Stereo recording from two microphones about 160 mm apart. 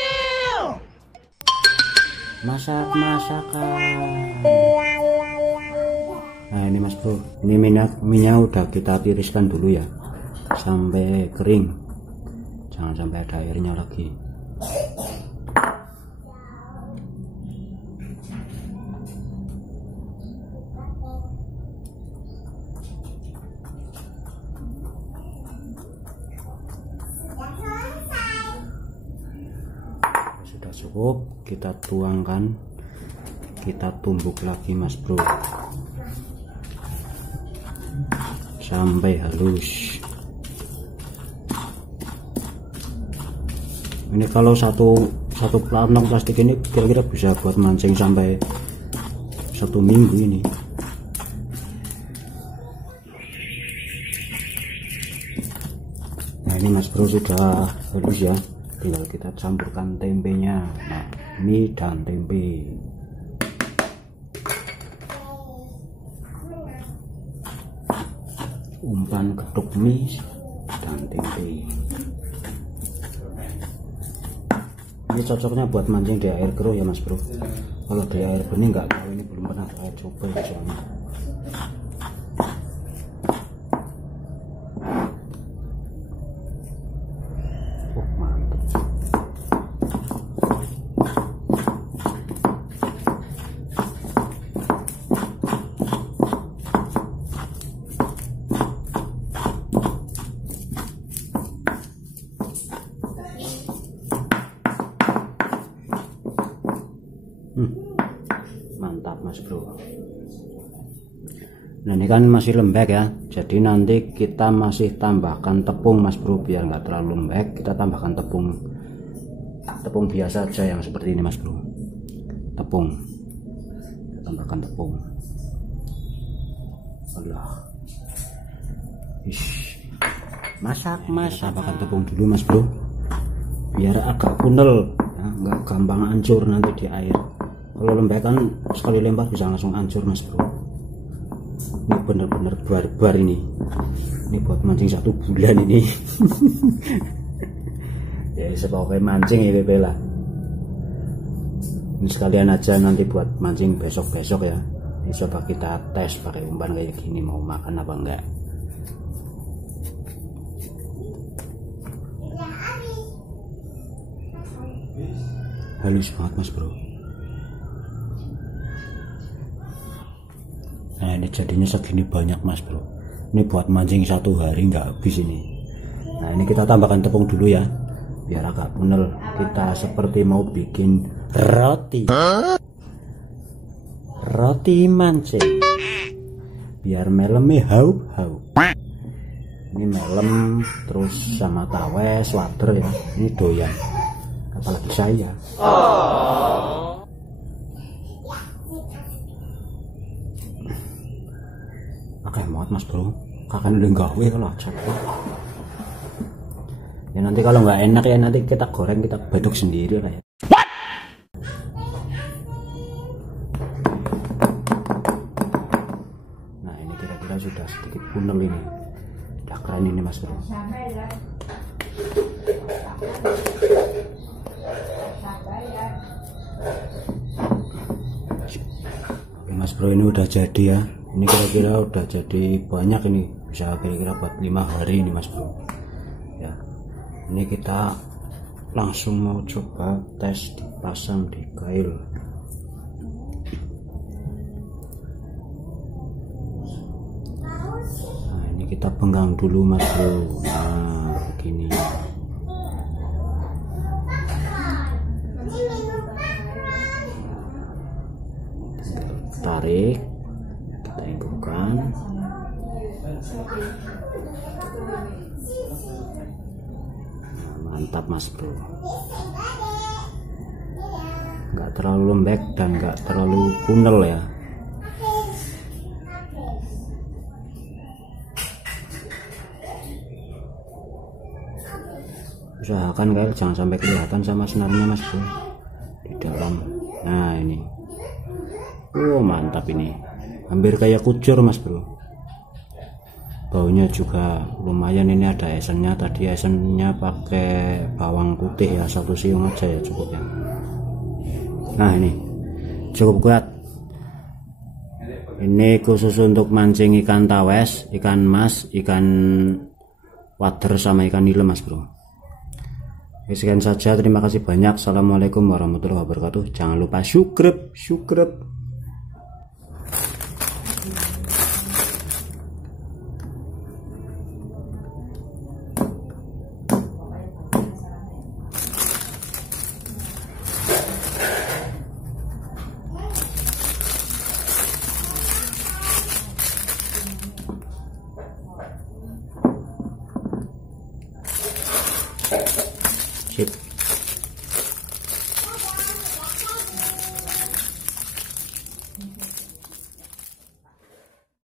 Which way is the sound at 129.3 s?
15° right (ahead or behind).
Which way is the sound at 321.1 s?
Centre (ahead or behind).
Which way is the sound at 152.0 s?
30° right (ahead or behind).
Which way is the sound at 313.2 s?
60° right (ahead or behind).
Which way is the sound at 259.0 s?
45° right (ahead or behind).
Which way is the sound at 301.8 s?
50° right (ahead or behind).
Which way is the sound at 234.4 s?
45° right (ahead or behind).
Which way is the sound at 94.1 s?
Centre (ahead or behind).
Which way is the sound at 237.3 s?
40° right (ahead or behind).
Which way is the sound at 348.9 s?
10° right (ahead or behind).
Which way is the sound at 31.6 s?
50° right (ahead or behind).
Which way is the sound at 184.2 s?
30° right (ahead or behind).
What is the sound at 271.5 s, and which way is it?
Speech, 45° right (ahead or behind).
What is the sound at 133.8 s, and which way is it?
Speech, 40° right (ahead or behind).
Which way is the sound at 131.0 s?
40° right (ahead or behind).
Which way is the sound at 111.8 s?
35° right (ahead or behind).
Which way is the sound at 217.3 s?
30° right (ahead or behind).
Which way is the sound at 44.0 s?
40° right (ahead or behind).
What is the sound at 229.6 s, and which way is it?
Speech, 30° right (ahead or behind).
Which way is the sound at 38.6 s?
45° right (ahead or behind).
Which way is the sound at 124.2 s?
40° right (ahead or behind).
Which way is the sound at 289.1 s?
45° right (ahead or behind).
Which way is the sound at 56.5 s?
35° right (ahead or behind).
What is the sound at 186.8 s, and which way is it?
A man's voice, 30° right (ahead or behind).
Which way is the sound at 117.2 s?
40° right (ahead or behind).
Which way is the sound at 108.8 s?
30° right (ahead or behind).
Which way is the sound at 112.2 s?
50° right (ahead or behind).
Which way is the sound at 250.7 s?
45° right (ahead or behind).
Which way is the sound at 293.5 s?
40° right (ahead or behind).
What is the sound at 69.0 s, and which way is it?
A man's voice, 25° right (ahead or behind).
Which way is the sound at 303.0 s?
65° right (ahead or behind).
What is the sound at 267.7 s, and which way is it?
Speech, 50° right (ahead or behind).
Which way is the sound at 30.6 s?
35° right (ahead or behind).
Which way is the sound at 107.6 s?
25° right (ahead or behind).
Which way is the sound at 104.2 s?
5° right (ahead or behind).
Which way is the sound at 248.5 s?
45° right (ahead or behind).